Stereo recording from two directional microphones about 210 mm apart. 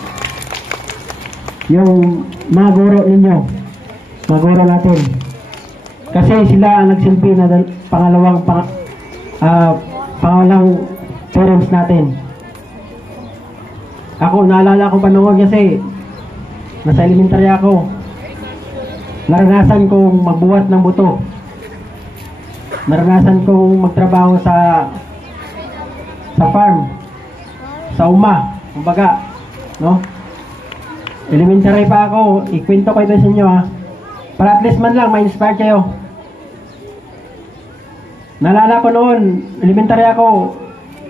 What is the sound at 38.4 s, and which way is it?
Speech, 5° left (ahead or behind).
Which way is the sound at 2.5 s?
Centre (ahead or behind).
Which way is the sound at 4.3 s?
20° right (ahead or behind).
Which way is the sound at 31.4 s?
Centre (ahead or behind).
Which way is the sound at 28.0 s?
Centre (ahead or behind).